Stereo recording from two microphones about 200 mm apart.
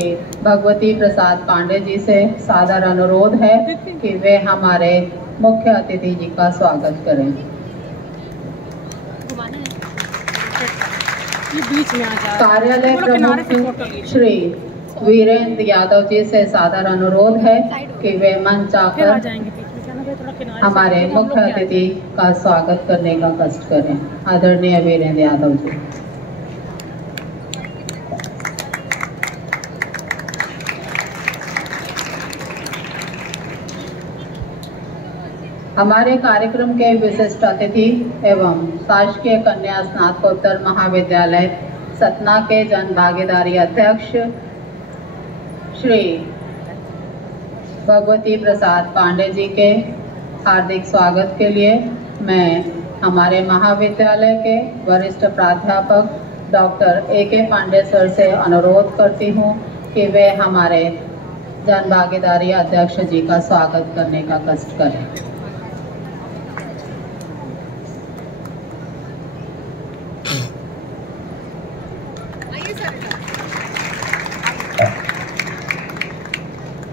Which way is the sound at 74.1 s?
55° right (ahead or behind).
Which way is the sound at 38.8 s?
60° right (ahead or behind).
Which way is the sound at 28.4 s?
55° right (ahead or behind).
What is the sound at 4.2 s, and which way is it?
A woman's voice, 55° right (ahead or behind).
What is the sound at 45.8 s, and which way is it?
A woman's voice, 60° right (ahead or behind).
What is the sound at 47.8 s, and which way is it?
A woman's voice, 60° right (ahead or behind).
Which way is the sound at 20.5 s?
60° right (ahead or behind).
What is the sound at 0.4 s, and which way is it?
A woman's voice, 55° right (ahead or behind).